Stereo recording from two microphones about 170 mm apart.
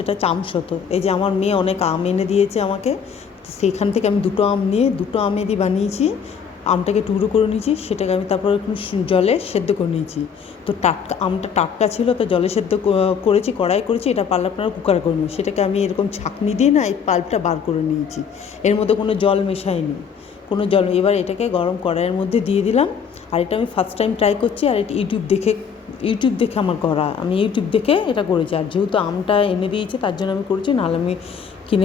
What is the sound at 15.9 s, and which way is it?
A woman's voice, 40° left (ahead or behind).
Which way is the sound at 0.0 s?
35° left (ahead or behind).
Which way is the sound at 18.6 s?
40° left (ahead or behind).